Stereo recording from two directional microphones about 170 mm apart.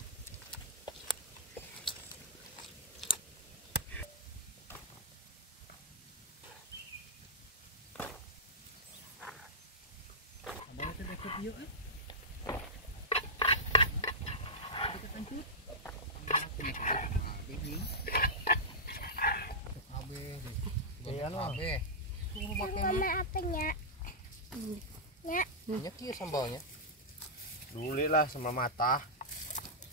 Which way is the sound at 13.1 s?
30° left (ahead or behind).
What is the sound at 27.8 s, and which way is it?
Speech, 50° left (ahead or behind).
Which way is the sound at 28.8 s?
55° left (ahead or behind).